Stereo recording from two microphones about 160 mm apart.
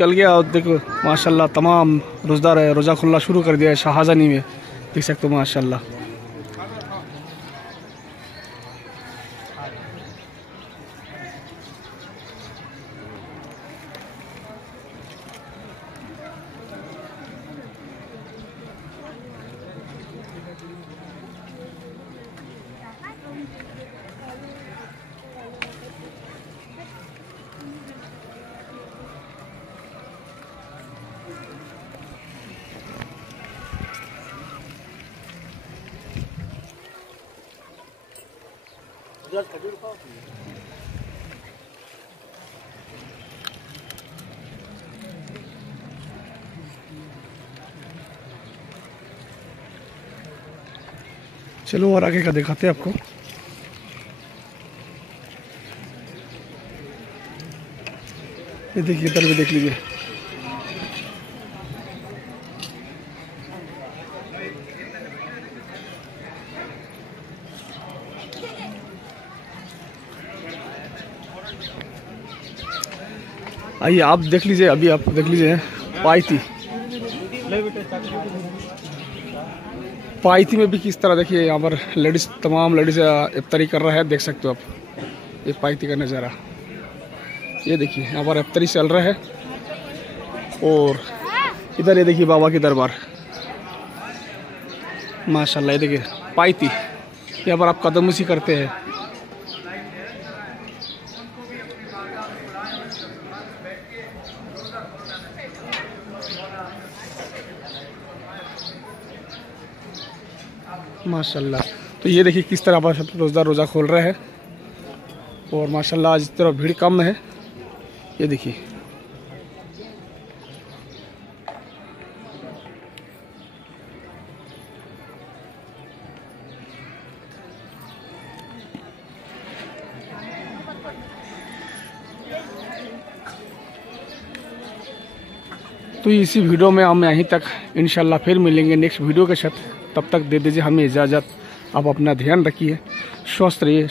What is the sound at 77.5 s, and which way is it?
Speech, 35° right (ahead or behind).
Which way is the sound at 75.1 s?
25° right (ahead or behind).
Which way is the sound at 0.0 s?
5° left (ahead or behind).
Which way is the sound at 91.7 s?
20° right (ahead or behind).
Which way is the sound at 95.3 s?
Centre (ahead or behind).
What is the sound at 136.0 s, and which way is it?
A man's voice, 5° left (ahead or behind).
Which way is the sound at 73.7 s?
15° right (ahead or behind).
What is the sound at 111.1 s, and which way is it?
A man's voice, centre (ahead or behind).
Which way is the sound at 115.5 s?
15° right (ahead or behind).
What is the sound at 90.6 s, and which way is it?
Speech, 5° left (ahead or behind).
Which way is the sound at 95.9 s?
Centre (ahead or behind).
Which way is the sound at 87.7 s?
Centre (ahead or behind).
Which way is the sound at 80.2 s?
10° right (ahead or behind).